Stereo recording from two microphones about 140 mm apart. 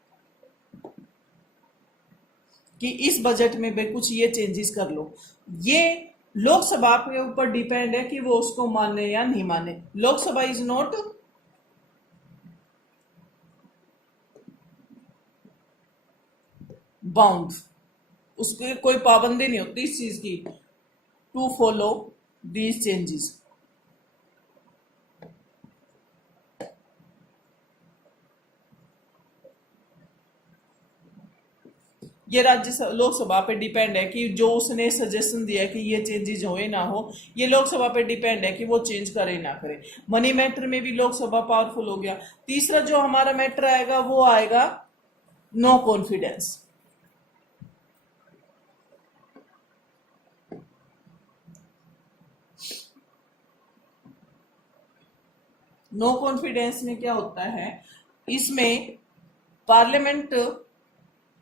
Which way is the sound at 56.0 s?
90° left.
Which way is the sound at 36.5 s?
60° left (ahead or behind).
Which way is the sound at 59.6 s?
80° left.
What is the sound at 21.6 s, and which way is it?
Speech, 80° left.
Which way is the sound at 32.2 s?
80° left.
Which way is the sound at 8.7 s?
80° left.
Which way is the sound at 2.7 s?
85° left.